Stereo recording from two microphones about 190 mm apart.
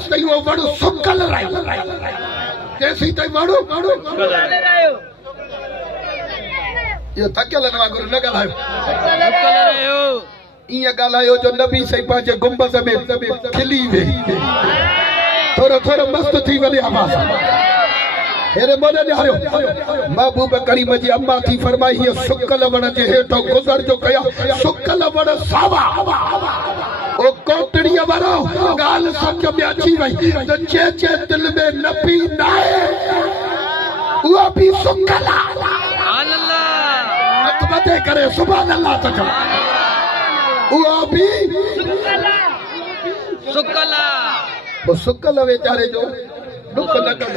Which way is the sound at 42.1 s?
50° right (ahead or behind).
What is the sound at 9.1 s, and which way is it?
A man's voice, 60° right (ahead or behind).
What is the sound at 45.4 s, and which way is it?
Speech, 10° right (ahead or behind).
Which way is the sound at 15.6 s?
10° right (ahead or behind).